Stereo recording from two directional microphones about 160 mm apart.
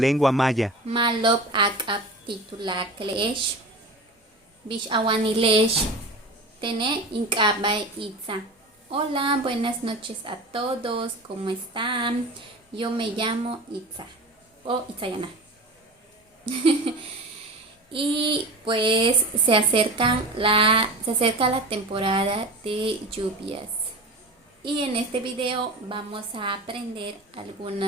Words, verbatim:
Lengua maya. Malop akap titular kelesh. Bish awanilesh. Tene inkabay itza. Hola, buenas noches a todos. ¿Cómo están? Yo me llamo Itza. Oh, Itzayana. Y pues se acercan la, se acerca la temporada de lluvias. Y en este video vamos a aprender algunas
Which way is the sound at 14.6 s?
35° right (ahead or behind).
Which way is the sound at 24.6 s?
30° right (ahead or behind).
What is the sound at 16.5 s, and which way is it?
Speech, 35° right (ahead or behind).